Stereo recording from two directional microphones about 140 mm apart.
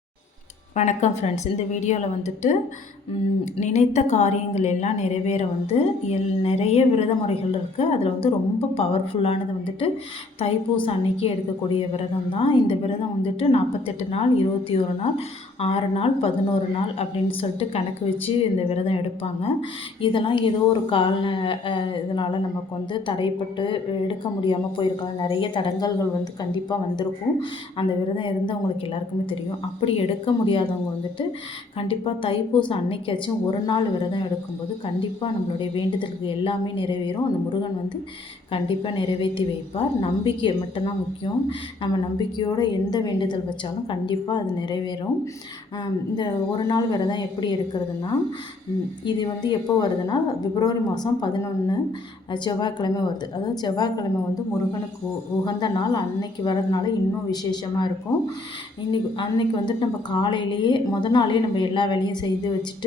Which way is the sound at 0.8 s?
55° left (ahead or behind).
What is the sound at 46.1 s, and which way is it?
A woman's voice, 30° left (ahead or behind).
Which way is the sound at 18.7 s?
45° left (ahead or behind).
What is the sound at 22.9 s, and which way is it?
A woman's voice, 35° left (ahead or behind).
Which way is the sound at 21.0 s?
35° left (ahead or behind).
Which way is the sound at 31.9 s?
40° left (ahead or behind).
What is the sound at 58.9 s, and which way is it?
A woman's voice, 35° left (ahead or behind).